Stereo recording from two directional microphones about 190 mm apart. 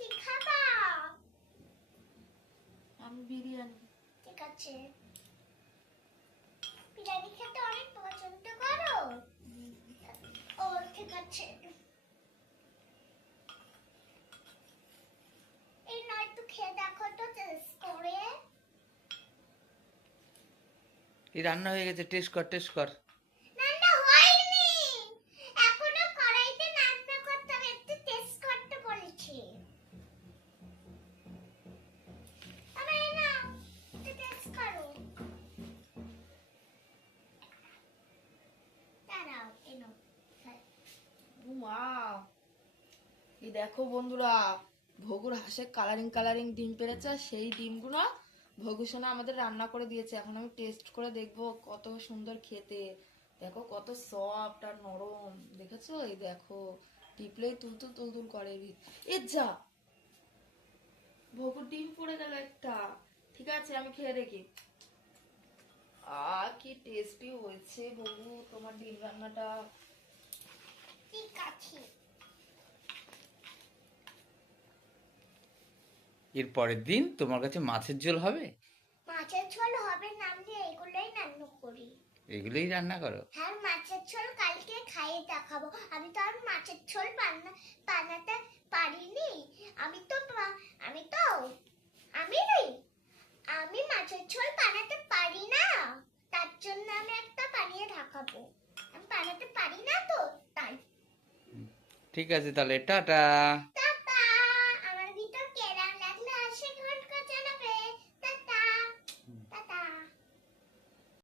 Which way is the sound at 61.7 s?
55° left (ahead or behind).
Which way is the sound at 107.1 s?
Centre (ahead or behind).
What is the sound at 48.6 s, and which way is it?
Speech, 40° left (ahead or behind).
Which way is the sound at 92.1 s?
Centre (ahead or behind).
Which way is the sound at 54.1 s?
25° left (ahead or behind).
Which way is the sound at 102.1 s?
Centre (ahead or behind).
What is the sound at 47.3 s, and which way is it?
A woman's voice, 20° left (ahead or behind).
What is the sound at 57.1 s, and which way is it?
Speech, 50° left (ahead or behind).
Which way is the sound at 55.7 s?
40° left (ahead or behind).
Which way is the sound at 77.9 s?
5° left (ahead or behind).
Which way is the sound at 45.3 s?
45° left (ahead or behind).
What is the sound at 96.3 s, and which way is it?
Child singing, centre (ahead or behind).